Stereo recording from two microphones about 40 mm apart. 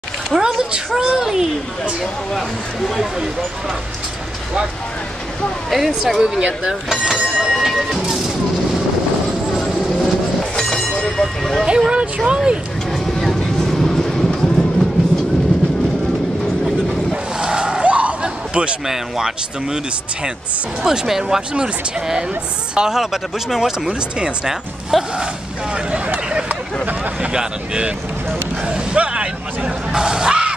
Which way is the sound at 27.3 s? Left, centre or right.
Right.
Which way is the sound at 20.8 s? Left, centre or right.
Centre.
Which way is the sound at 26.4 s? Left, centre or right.
Right.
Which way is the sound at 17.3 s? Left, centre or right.
Right.